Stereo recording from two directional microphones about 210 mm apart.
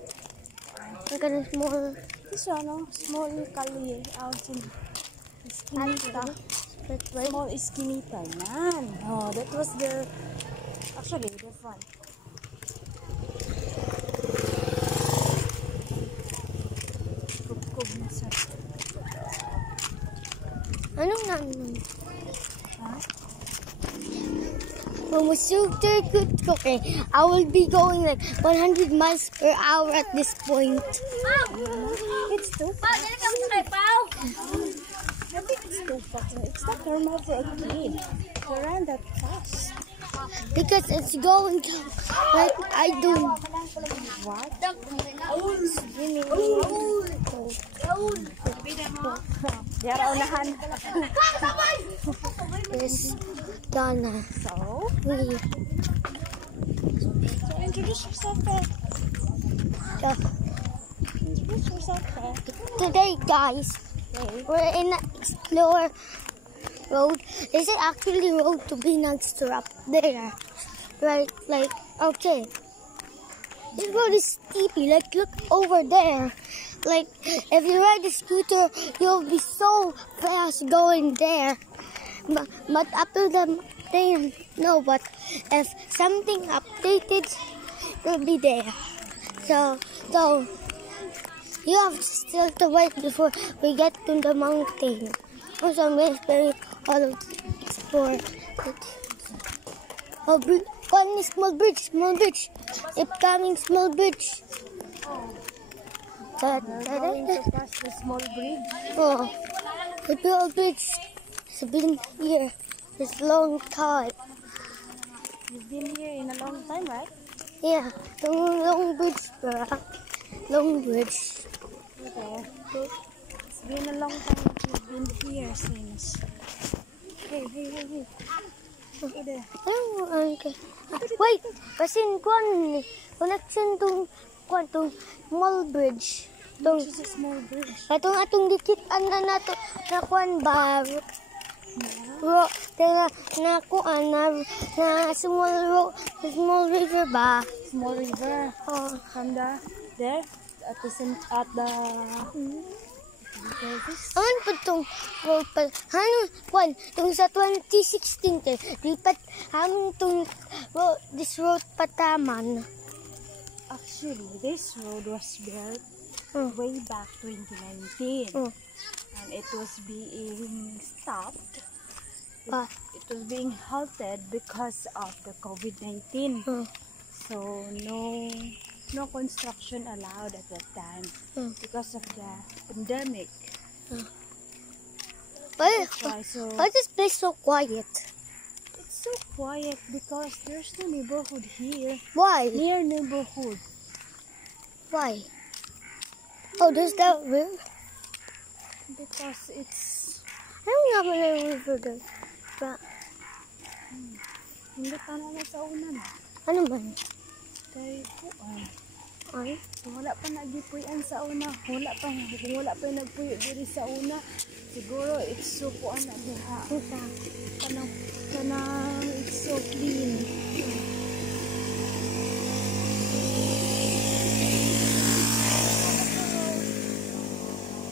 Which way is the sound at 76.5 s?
35° right (ahead or behind).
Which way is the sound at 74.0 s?
10° right (ahead or behind).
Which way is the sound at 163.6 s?
15° right (ahead or behind).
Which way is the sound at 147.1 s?
Centre (ahead or behind).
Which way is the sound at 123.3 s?
35° left (ahead or behind).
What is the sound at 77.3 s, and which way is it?
A child's voice, 40° right (ahead or behind).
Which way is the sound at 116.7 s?
10° right (ahead or behind).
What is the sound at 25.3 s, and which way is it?
Speech, 40° right (ahead or behind).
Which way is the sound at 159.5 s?
15° left (ahead or behind).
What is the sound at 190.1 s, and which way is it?
Speech, 15° right (ahead or behind).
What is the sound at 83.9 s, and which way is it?
A child's voice, 35° right (ahead or behind).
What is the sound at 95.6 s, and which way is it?
Speech, 20° right (ahead or behind).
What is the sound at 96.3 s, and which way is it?
Speech, 35° right (ahead or behind).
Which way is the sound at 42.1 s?
40° right (ahead or behind).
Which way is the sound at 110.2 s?
15° right (ahead or behind).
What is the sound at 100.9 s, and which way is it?
Speech, 20° right (ahead or behind).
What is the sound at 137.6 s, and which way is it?
Speech, 20° right (ahead or behind).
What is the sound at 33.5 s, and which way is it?
A child's voice, centre (ahead or behind).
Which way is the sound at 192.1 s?
15° right (ahead or behind).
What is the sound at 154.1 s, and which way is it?
Speech, centre (ahead or behind).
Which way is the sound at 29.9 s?
35° right (ahead or behind).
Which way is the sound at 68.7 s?
20° right (ahead or behind).